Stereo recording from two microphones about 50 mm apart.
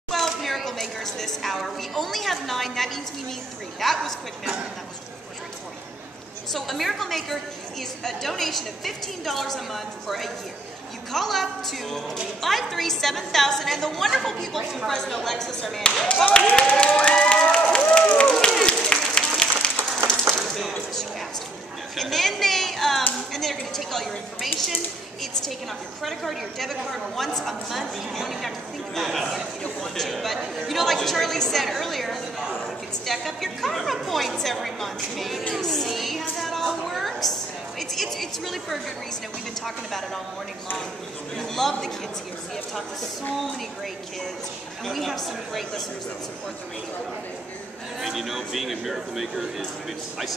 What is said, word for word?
twelve miracle makers this hour. We only have nine. That means we need three. That was quick math, and that was ordering for you. So a miracle maker is a donation of fifteen dollars a month for a year. You call up to five three seven thousand, and the wonderful people from Fresno, Alexis, are managing. And then they, um, and they're going to take all your information. It's taken off your credit card or your debit card once a month. You don't even have to think about it again if you don't want to. But you know, like Charlie said earlier, you can stack up your karma points every month. Maybe see how that all works. It's, it's, it's really for a good reason, and we've been talking about it all morning long. We love the kids here. We have talked to so many great kids, and we have some great listeners that support the radio. And you know, being a miracle maker is, I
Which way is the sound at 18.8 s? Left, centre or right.
Centre.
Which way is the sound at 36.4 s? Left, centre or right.
Centre.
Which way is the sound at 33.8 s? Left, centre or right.
Centre.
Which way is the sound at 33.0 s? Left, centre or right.
Centre.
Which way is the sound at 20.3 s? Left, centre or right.
Centre.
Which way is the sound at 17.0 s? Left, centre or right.
Left.